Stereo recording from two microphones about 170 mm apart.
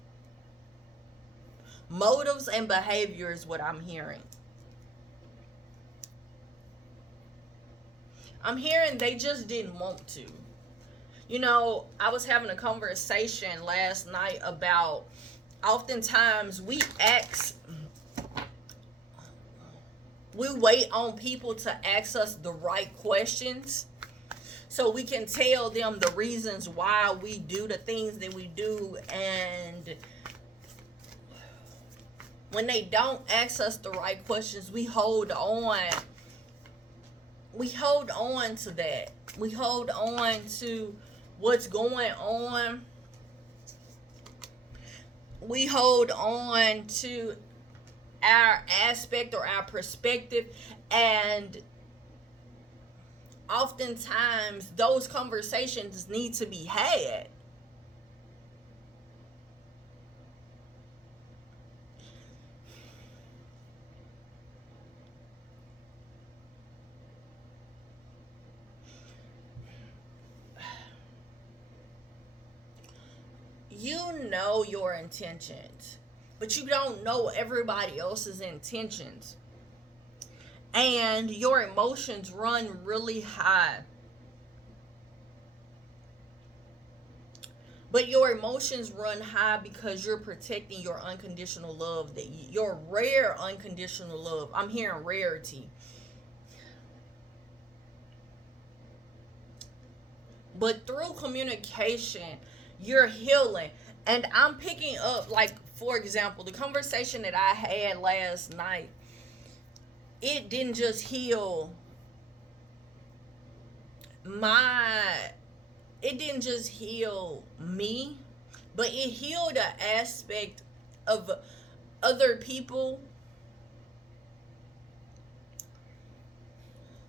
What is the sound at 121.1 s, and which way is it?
Speech, 35° right (ahead or behind).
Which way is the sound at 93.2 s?
40° right (ahead or behind).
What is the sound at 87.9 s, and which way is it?
Speech, 35° right (ahead or behind).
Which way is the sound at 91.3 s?
5° left (ahead or behind).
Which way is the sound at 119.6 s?
5° left (ahead or behind).